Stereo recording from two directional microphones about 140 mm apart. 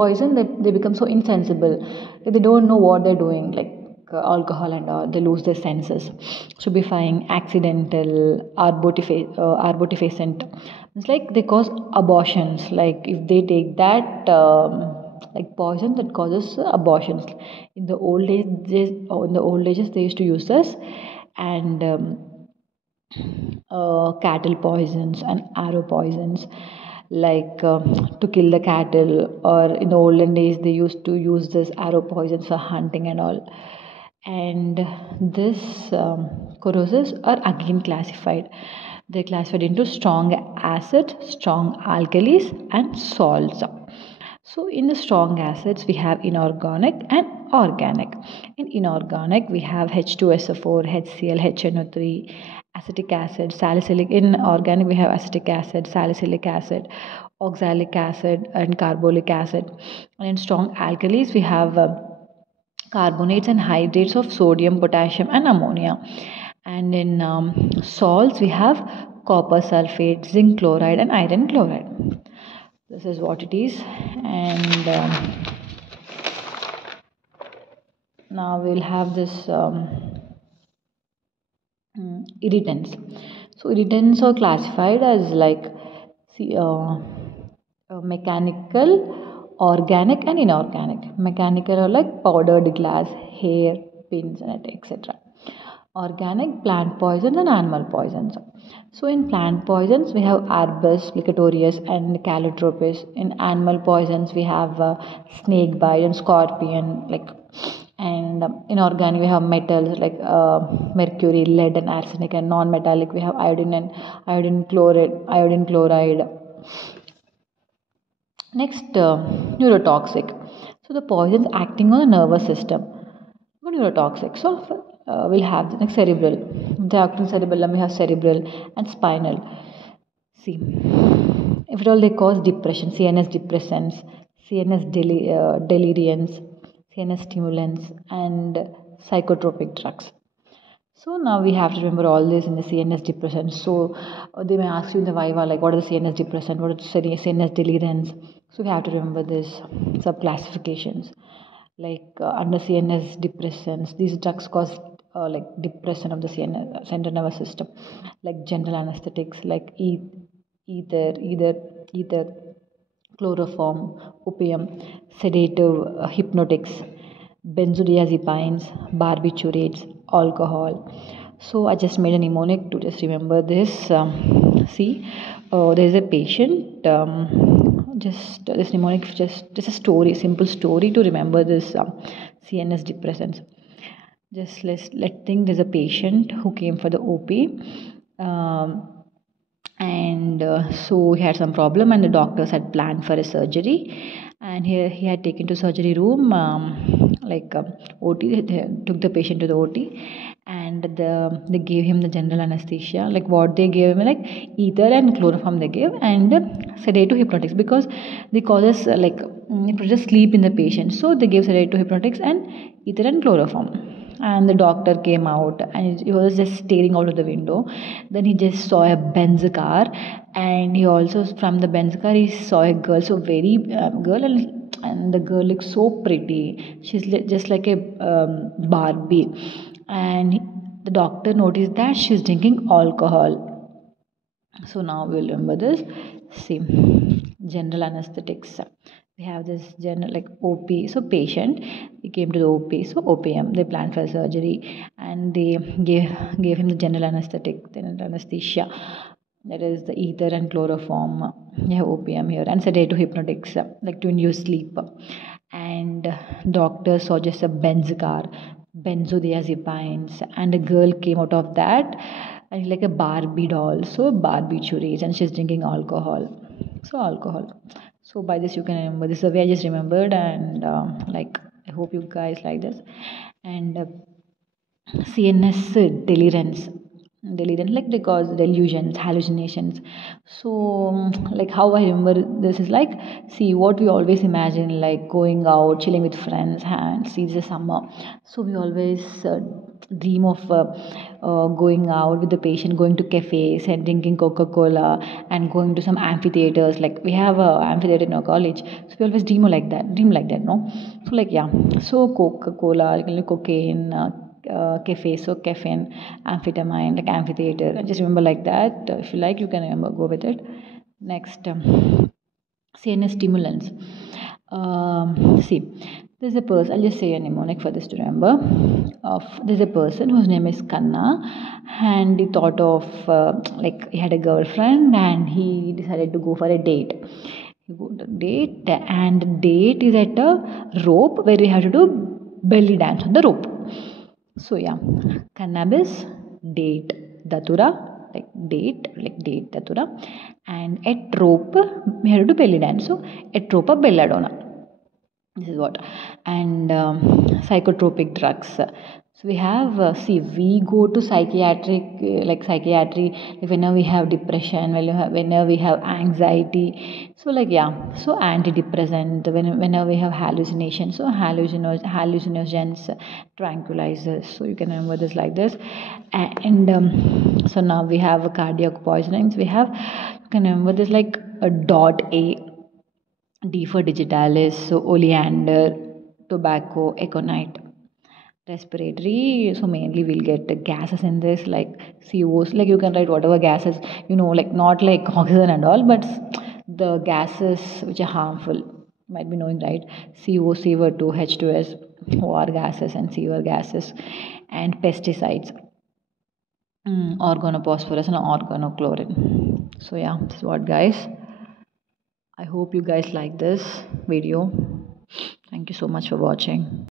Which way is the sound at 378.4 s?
50° right (ahead or behind).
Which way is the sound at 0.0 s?
25° right (ahead or behind).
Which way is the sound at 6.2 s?
35° right (ahead or behind).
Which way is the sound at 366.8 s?
35° right (ahead or behind).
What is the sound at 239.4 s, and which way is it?
A woman's voice, 50° right (ahead or behind).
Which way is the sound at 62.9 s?
55° right (ahead or behind).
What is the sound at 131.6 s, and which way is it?
A woman's voice, 35° right (ahead or behind).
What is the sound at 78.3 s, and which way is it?
A woman's voice, 45° right (ahead or behind).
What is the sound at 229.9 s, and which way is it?
A woman's voice, 50° right (ahead or behind).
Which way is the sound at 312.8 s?
45° right (ahead or behind).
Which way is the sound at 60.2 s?
50° right (ahead or behind).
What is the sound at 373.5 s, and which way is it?
A woman's voice, 50° right (ahead or behind).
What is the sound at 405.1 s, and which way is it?
Speech, 40° right (ahead or behind).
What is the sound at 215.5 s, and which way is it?
A woman's voice, 55° right (ahead or behind).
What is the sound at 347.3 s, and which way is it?
A woman's voice, 50° right (ahead or behind).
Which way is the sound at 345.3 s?
45° right (ahead or behind).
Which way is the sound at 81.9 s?
25° right (ahead or behind).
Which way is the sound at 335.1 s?
55° right (ahead or behind).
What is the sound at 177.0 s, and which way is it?
Speech, 35° right (ahead or behind).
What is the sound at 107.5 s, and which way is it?
Speech, 25° right (ahead or behind).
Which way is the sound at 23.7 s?
45° right (ahead or behind).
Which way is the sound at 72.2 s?
50° right (ahead or behind).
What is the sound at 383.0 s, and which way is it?
A woman's voice, 40° right (ahead or behind).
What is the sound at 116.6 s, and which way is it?
Snort, 25° right (ahead or behind).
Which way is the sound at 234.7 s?
50° right (ahead or behind).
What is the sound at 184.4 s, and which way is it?
A woman's voice, 55° right (ahead or behind).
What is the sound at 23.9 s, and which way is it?
A woman's voice, 45° right (ahead or behind).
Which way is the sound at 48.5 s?
50° right (ahead or behind).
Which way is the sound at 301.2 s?
45° right (ahead or behind).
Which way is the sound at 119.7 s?
30° right (ahead or behind).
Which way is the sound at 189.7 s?
65° right (ahead or behind).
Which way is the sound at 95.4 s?
35° right (ahead or behind).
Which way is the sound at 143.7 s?
25° right (ahead or behind).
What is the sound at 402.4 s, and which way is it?
Speech, 60° right (ahead or behind).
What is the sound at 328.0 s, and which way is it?
Speech, 50° right (ahead or behind).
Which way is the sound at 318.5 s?
30° right (ahead or behind).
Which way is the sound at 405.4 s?
60° right (ahead or behind).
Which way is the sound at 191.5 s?
55° right (ahead or behind).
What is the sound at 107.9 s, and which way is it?
A woman's voice, 40° right (ahead or behind).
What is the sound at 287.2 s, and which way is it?
A woman's voice, 40° right (ahead or behind).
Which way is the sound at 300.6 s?
30° right (ahead or behind).